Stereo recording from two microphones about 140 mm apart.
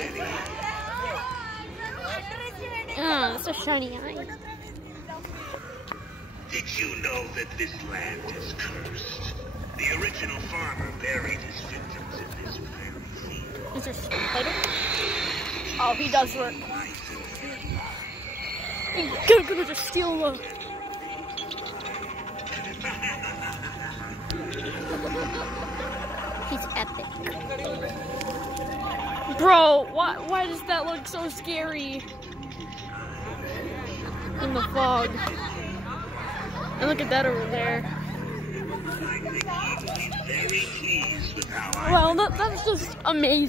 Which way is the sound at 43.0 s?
10° left (ahead or behind).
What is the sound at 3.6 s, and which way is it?
A woman's voice, 30° right (ahead or behind).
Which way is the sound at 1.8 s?
Centre (ahead or behind).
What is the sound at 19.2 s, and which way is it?
Speech, 10° right (ahead or behind).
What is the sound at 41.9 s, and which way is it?
Speech, 15° right (ahead or behind).